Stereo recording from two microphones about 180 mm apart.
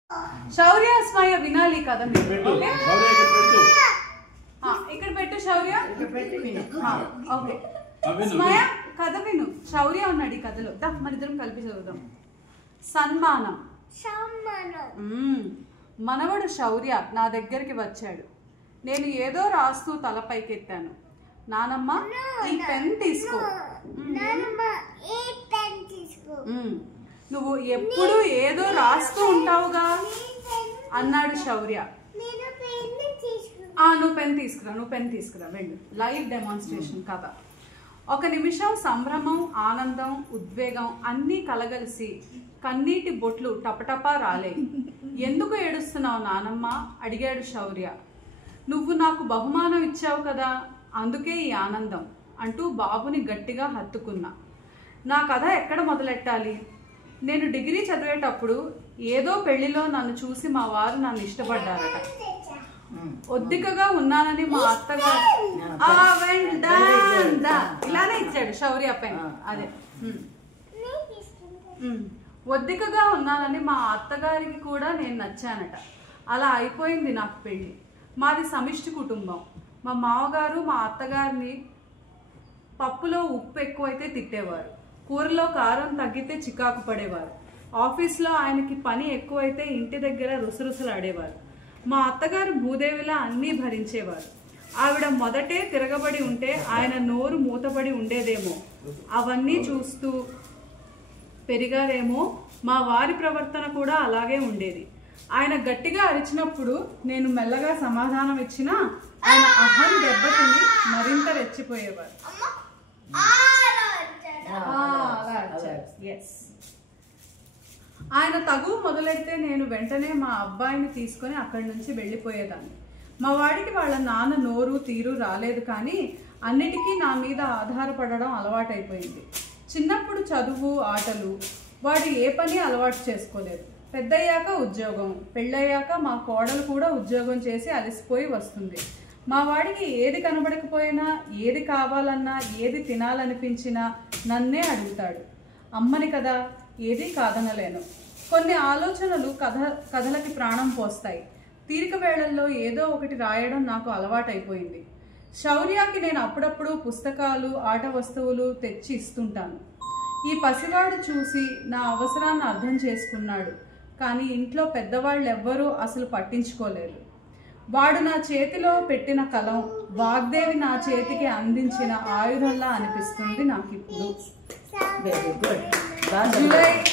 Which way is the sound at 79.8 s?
10° right (ahead or behind).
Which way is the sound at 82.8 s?
10° right (ahead or behind).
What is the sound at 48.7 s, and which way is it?
A woman's voice, 15° right (ahead or behind).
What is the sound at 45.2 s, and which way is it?
A woman's voice, 15° right (ahead or behind).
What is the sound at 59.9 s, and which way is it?
A woman's voice, 15° right (ahead or behind).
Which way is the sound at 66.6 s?
15° right (ahead or behind).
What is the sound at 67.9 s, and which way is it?
A woman's voice, 20° right (ahead or behind).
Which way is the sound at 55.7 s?
15° right (ahead or behind).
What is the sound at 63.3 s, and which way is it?
A woman's voice, 15° right (ahead or behind).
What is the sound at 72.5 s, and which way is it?
A woman's voice, 10° right (ahead or behind).